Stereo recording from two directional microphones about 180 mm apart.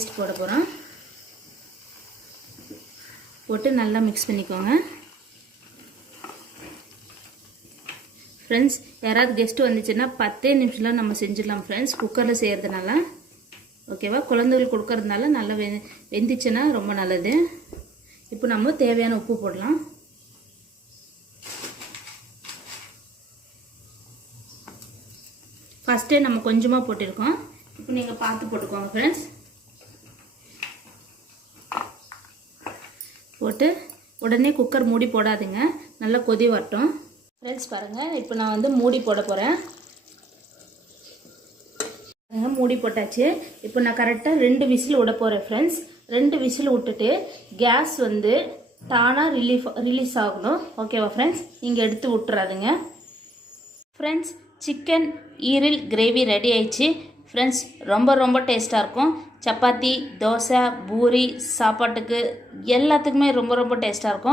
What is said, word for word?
போட போகிறோம். போட்டு நல்லா மிக்ஸ் பண்ணிக்கோங்க. ஃப்ரெண்ட்ஸ், யாராவது கெஸ்ட்டு வந்துச்சுன்னா பத்தே நிமிஷத்தில் நம்ம செஞ்சிடலாம் ஃப்ரெண்ட்ஸ், குக்கரில் செய்கிறதுனால. ஓகேவா? குழந்தைகள் கொடுக்கறதுனால நல்லா வெ வெந்துச்சுன்னா ரொம்ப நல்லது. இப்போ நம்ம தேவையான உப்பு போடலாம். ஃபஸ்ட்டே நம்ம கொஞ்சமாக போட்டிருக்கோம். இப்போ நீங்கள் பார்த்து போட்டுக்கோங்க ஃப்ரெண்ட்ஸ். போட்டு உடனே குக்கர் மூடி போடாதுங்க, நல்லா கொதி வரட்டும். ஃப்ரெண்ட்ஸ் பாருங்கள், இப்போ நான் வந்து மூடி போட போகிறேன். மூடி போட்டாச்சு. இப்போ நான் கரெக்டாக ரெண்டு விசில் விட போகிறேன் ஃப்ரெண்ட்ஸ். ரெண்டு விசில் விட்டுட்டு கேஸ் வந்து தானாக ரிலீஃப் ரிலீஸ் ஆகணும். ஓகேவா ஃப்ரெண்ட்ஸ்? நீங்கள் எடுத்து விட்டுறாதுங்க. ஃப்ரெண்ட்ஸ், சிக்கன் ஈரல் கிரேவி ரெடி ஆயிடுச்சு ஃப்ரெண்ட்ஸ். ரொம்ப ரொம்ப டேஸ்ட்டாக இருக்கும். சப்பாத்தி, தோசை, பூரி சாப்பாட்டுக்கு எல்லாத்துக்குமே ரொம்ப ரொம்ப டேஸ்ட்டாக இருக்கும்.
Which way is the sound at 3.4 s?
60° right (ahead or behind).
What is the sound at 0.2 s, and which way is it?
A woman's voice, 60° right (ahead or behind).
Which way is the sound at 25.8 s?
60° right (ahead or behind).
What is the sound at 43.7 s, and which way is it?
A woman's voice, 50° right (ahead or behind).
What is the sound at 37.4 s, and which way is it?
Speech, 25° right (ahead or behind).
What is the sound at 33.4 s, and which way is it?
Speech, 60° right (ahead or behind).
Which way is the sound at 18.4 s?
55° right (ahead or behind).